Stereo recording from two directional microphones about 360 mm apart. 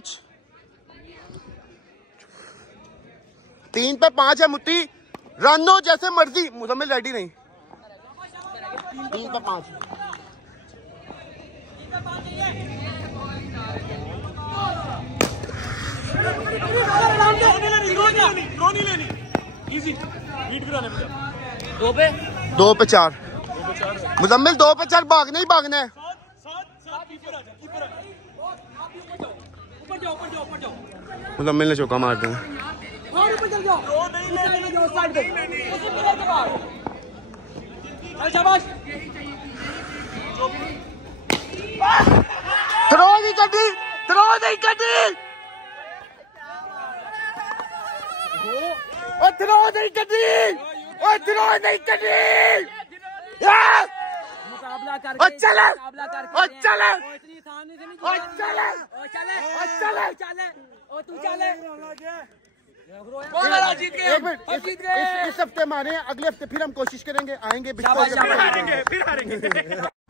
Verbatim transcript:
तीन पे पांच है मुत्ती, रन हो जैसे मर्जी। मुजम्मिल रेडी नहीं, तीन पे पांच। दो पे दो पे चार। मुजम्मिल दो पे चार, भागना ही भागना है। मुजम्मिल ने चौका मार दिया। थ्रो नहीं कटी, थ्रो नहीं कटी, और थ्रो नहीं कटी, और थ्रो नहीं कटी। मुकाबला कर, और चले, और चले, और चले, और चले, और चले, चले, और तू चले। जीत गए, जीत गए। इस हफ्ते मारे, अगले हफ्ते फिर हम कोशिश करेंगे, आएंगे, फिर हारेंगे, फिर हारेंगे।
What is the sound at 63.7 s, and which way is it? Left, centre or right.
Speech, left.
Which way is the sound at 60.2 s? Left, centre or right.
Left.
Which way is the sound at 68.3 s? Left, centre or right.
Left.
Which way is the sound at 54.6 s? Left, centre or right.
Centre.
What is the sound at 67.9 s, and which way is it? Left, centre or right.
Speech, centre.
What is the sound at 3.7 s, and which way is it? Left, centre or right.
A man's voice, centre.